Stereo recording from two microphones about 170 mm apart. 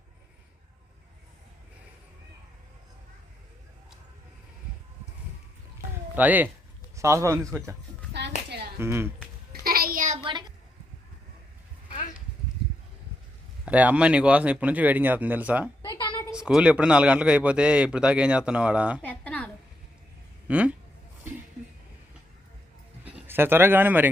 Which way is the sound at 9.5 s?
60° right (ahead or behind).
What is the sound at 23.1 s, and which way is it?
Speech, 10° right (ahead or behind).